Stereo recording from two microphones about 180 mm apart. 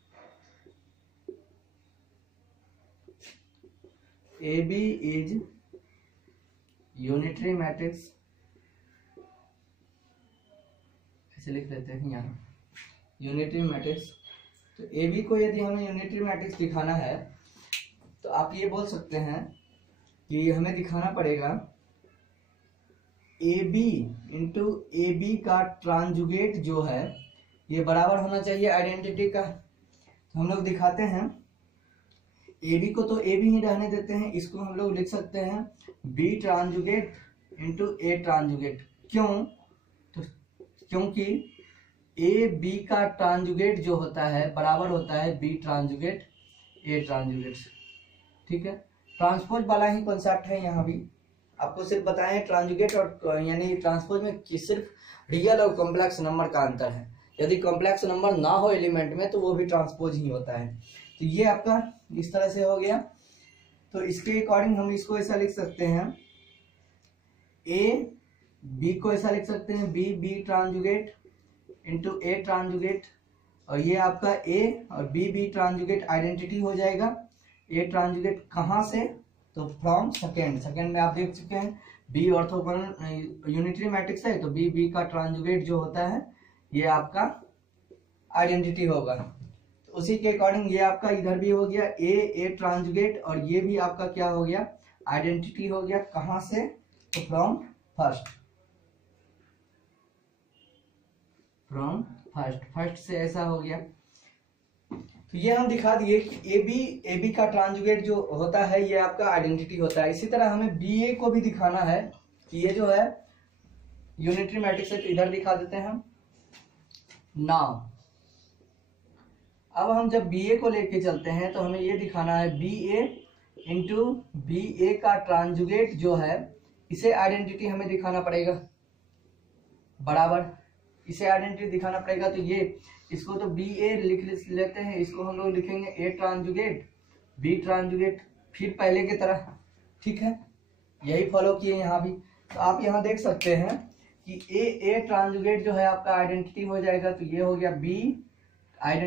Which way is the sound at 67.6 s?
15° left (ahead or behind).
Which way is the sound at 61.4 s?
25° left (ahead or behind).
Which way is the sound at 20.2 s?
20° left (ahead or behind).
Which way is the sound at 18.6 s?
35° left (ahead or behind).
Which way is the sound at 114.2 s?
10° left (ahead or behind).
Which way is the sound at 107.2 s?
35° left (ahead or behind).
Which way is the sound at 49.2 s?
15° left (ahead or behind).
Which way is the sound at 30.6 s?
20° left (ahead or behind).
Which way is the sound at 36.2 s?
15° left (ahead or behind).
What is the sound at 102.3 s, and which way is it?
A man's voice, 10° left (ahead or behind).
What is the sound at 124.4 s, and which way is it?
Speech, centre (ahead or behind).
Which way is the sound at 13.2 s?
25° left (ahead or behind).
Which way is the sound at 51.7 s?
40° left (ahead or behind).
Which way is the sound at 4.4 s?
20° left (ahead or behind).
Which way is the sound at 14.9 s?
25° left (ahead or behind).